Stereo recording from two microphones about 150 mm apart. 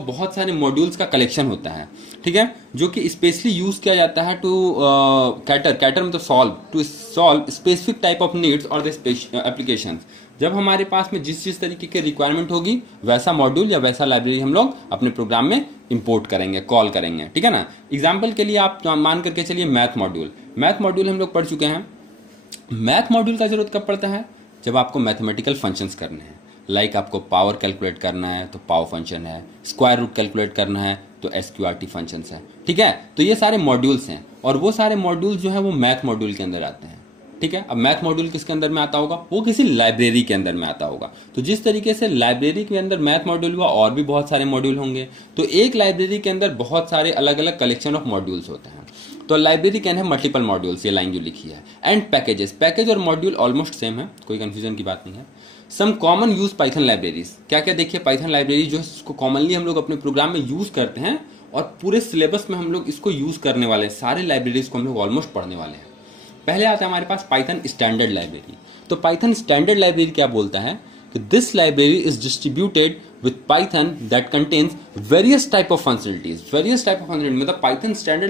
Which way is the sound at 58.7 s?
40° right (ahead or behind).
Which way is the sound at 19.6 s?
45° right (ahead or behind).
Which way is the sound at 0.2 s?
50° right (ahead or behind).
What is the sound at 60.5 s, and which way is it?
Speech, 55° right (ahead or behind).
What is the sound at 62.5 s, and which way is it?
Speech, 45° right (ahead or behind).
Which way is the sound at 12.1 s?
35° right (ahead or behind).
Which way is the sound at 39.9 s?
55° right (ahead or behind).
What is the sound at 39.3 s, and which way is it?
Speech, 35° right (ahead or behind).